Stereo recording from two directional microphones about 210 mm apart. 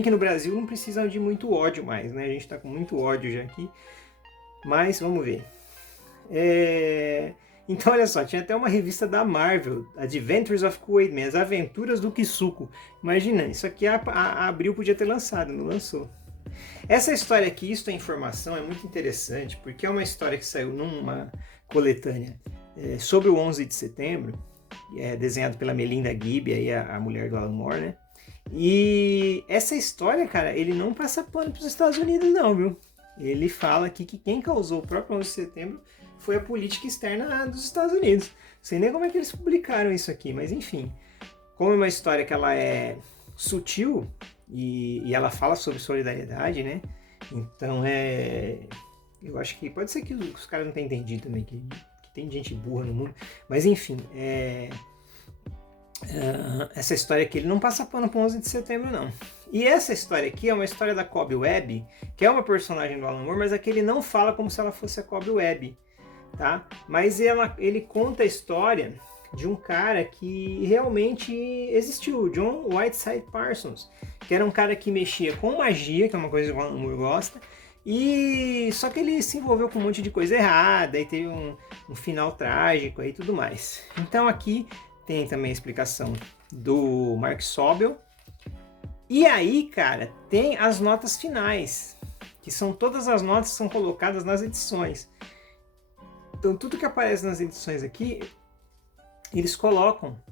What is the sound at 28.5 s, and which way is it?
Speech, 50° left (ahead or behind).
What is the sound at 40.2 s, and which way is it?
Speech, 50° left (ahead or behind).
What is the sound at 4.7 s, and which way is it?
Speech, 50° left (ahead or behind).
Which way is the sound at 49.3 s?
50° left (ahead or behind).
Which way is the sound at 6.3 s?
50° left (ahead or behind).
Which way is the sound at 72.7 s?
45° left (ahead or behind).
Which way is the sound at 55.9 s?
50° left (ahead or behind).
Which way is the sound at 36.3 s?
40° left (ahead or behind).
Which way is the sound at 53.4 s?
50° left (ahead or behind).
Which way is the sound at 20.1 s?
50° left (ahead or behind).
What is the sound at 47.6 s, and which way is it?
Speech, 50° left (ahead or behind).